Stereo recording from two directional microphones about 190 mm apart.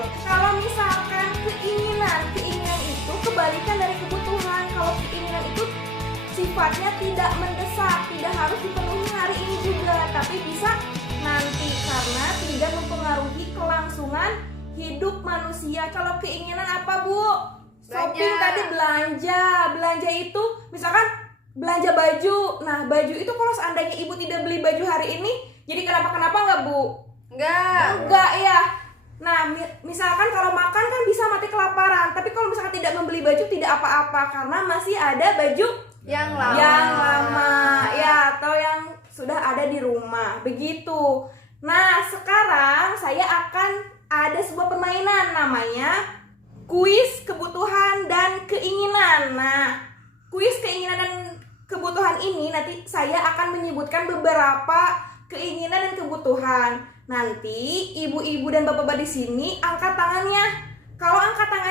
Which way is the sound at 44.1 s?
10° left (ahead or behind).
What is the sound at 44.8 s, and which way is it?
A woman's voice, 15° left (ahead or behind).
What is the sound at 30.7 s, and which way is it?
A woman's voice, 15° left (ahead or behind).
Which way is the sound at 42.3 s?
15° left (ahead or behind).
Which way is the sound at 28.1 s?
15° left (ahead or behind).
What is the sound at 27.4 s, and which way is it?
Speech, centre (ahead or behind).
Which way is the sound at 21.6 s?
15° left (ahead or behind).